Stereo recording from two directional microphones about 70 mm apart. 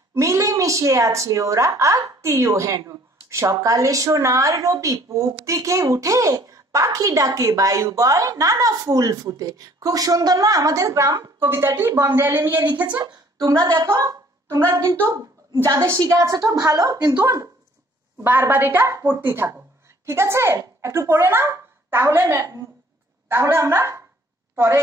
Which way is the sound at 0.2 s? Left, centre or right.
Right.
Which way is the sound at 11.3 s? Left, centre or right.
Right.